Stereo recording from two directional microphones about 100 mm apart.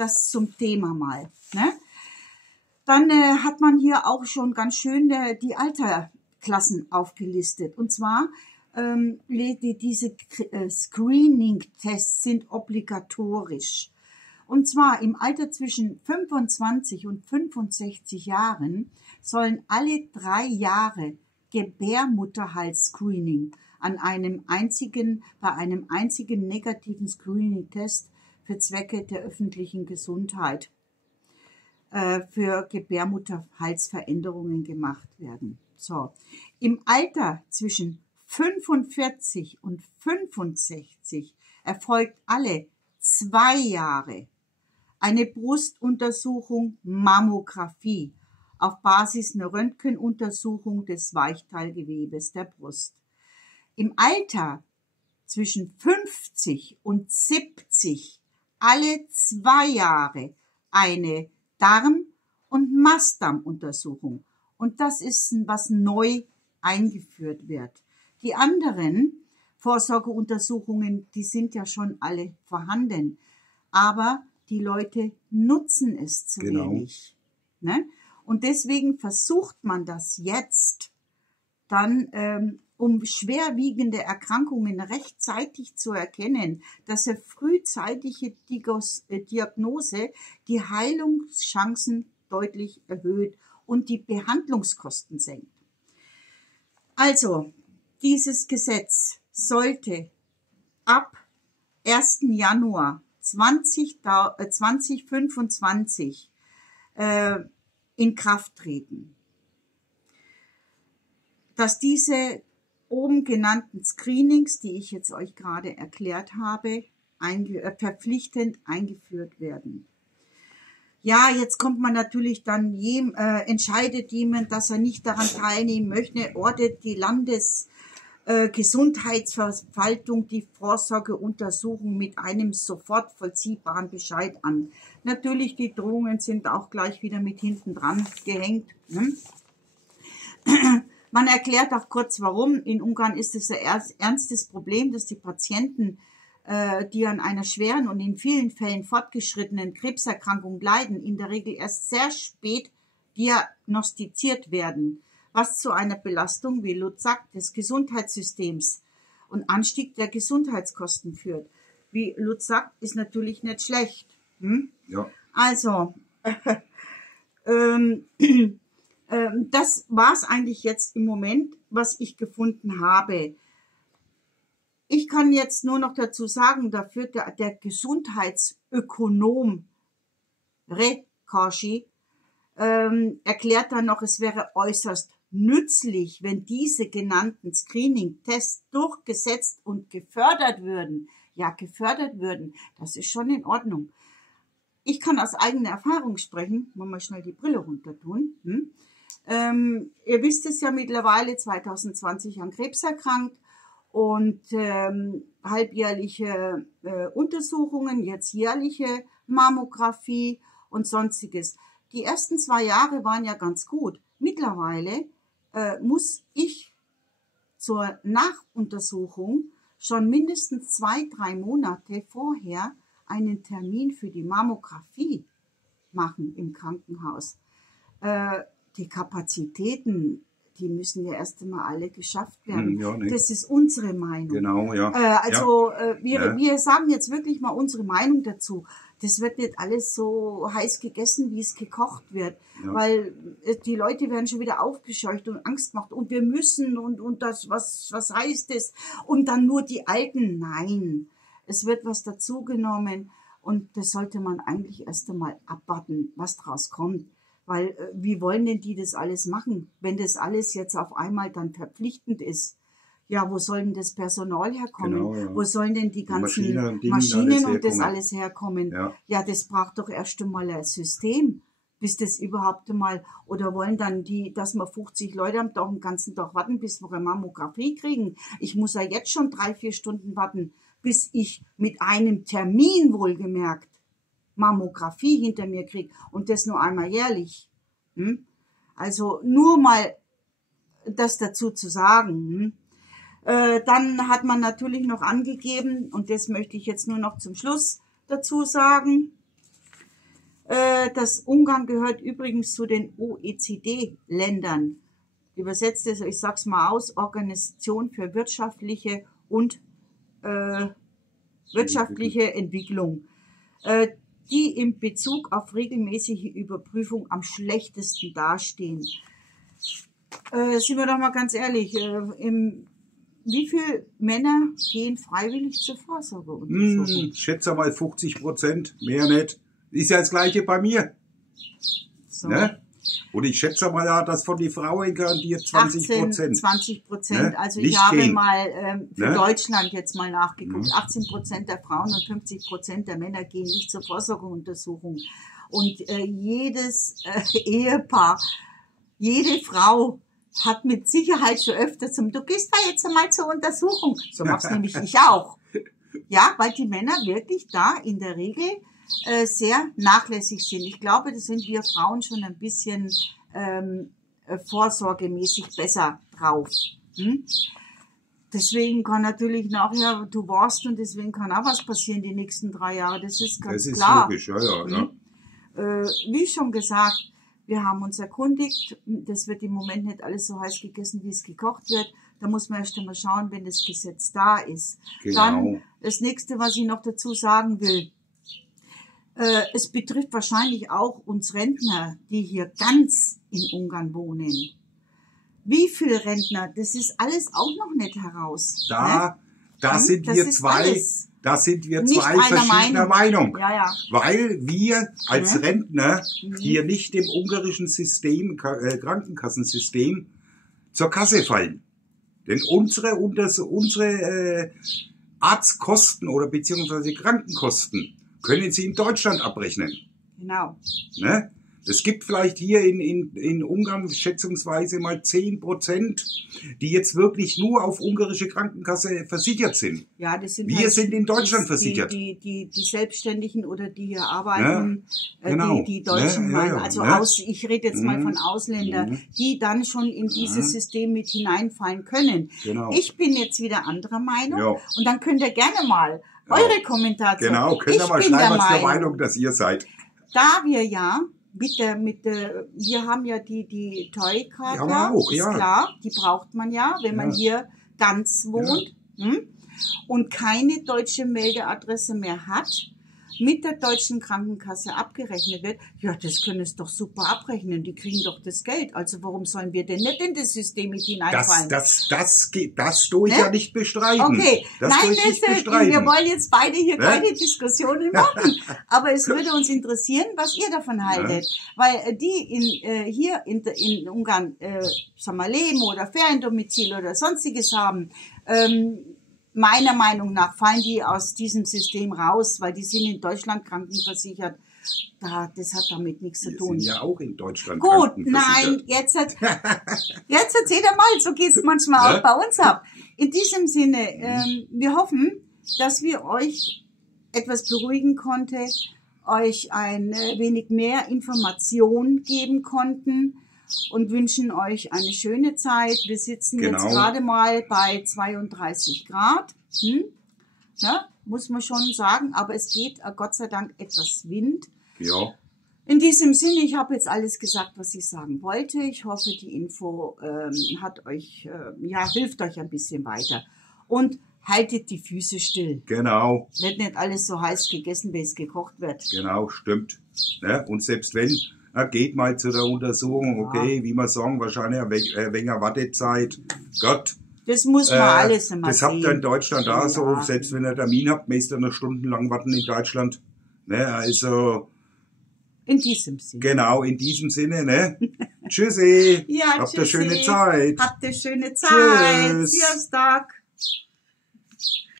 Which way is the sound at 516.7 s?
40° left (ahead or behind).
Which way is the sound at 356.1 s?
35° left (ahead or behind).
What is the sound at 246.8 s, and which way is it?
Speech, 30° left (ahead or behind).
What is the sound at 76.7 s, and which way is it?
Speech, 40° left (ahead or behind).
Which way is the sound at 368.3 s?
35° left (ahead or behind).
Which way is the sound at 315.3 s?
45° left (ahead or behind).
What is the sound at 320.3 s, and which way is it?
Speech, 45° left (ahead or behind).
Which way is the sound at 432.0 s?
45° left (ahead or behind).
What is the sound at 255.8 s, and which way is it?
A woman's voice, 45° left (ahead or behind).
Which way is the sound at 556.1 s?
20° right (ahead or behind).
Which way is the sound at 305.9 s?
45° left (ahead or behind).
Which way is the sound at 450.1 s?
45° left (ahead or behind).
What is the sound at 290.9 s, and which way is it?
Speech, 40° left (ahead or behind).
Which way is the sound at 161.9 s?
25° left (ahead or behind).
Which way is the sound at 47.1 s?
45° left (ahead or behind).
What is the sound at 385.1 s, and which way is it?
Speech, 50° left (ahead or behind).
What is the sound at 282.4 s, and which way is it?
Speech, 40° left (ahead or behind).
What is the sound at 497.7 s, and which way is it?
Speech, 50° left (ahead or behind).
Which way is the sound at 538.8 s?
20° right (ahead or behind).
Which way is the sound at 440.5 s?
45° left (ahead or behind).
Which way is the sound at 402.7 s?
15° right (ahead or behind).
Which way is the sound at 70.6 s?
40° left (ahead or behind).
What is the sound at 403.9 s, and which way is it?
Speech, 15° right (ahead or behind).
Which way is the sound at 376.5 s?
45° left (ahead or behind).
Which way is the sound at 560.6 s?
25° left (ahead or behind).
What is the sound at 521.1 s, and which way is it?
A woman's voice, 30° left (ahead or behind).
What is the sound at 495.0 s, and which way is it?
A woman's voice, 40° left (ahead or behind).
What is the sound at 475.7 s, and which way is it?
A woman's voice, 45° left (ahead or behind).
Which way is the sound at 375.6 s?
45° left (ahead or behind).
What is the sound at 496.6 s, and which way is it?
Speech, 15° right (ahead or behind).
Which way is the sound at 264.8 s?
35° left (ahead or behind).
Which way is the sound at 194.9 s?
50° left (ahead or behind).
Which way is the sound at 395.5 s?
35° left (ahead or behind).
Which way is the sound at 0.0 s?
45° left (ahead or behind).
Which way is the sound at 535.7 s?
20° right (ahead or behind).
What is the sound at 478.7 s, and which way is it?
Speech, 35° left (ahead or behind).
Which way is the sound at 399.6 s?
20° right (ahead or behind).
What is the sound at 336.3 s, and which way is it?
Speech, 40° left (ahead or behind).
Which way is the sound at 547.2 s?
45° left (ahead or behind).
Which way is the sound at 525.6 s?
40° left (ahead or behind).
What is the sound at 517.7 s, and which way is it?
A woman's voice, 40° left (ahead or behind).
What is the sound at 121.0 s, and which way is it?
Speech, 50° left (ahead or behind).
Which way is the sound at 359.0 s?
45° left (ahead or behind).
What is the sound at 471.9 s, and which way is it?
Speech, 15° right (ahead or behind).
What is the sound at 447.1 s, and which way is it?
Speech, 20° right (ahead or behind).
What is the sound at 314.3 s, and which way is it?
Speech, 45° left (ahead or behind).